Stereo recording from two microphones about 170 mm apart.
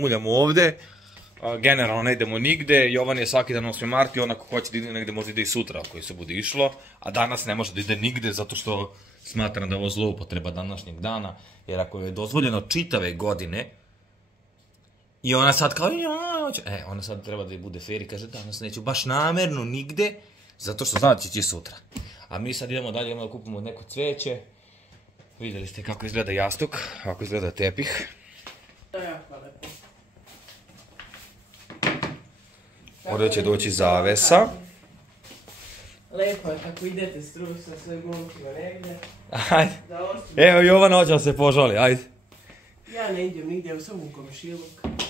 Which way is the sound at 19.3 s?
Centre (ahead or behind).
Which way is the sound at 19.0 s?
20° left (ahead or behind).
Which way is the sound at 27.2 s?
20° right (ahead or behind).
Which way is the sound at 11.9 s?
30° left (ahead or behind).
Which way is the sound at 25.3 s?
5° left (ahead or behind).